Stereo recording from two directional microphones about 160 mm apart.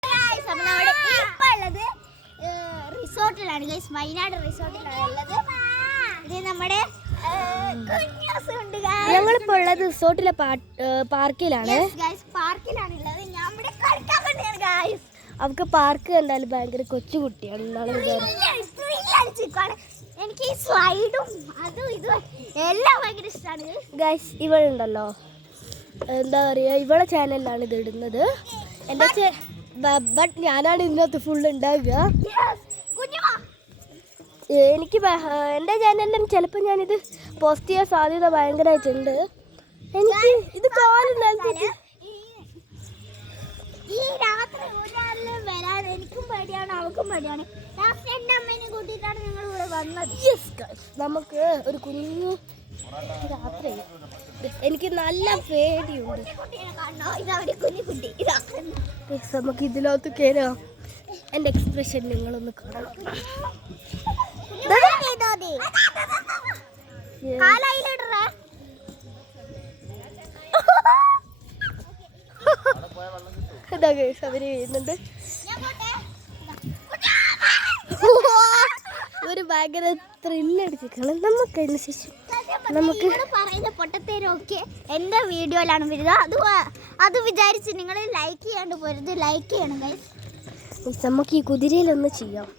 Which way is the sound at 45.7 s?
20° right (ahead or behind).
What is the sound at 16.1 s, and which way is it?
A child's voice, 30° right (ahead or behind).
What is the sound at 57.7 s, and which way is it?
Speech, 40° right (ahead or behind).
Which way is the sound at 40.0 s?
15° right (ahead or behind).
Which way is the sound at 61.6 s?
50° right (ahead or behind).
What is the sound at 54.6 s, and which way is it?
Speech, 55° right (ahead or behind).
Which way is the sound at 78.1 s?
25° right (ahead or behind).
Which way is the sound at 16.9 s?
35° right (ahead or behind).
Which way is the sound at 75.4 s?
35° right (ahead or behind).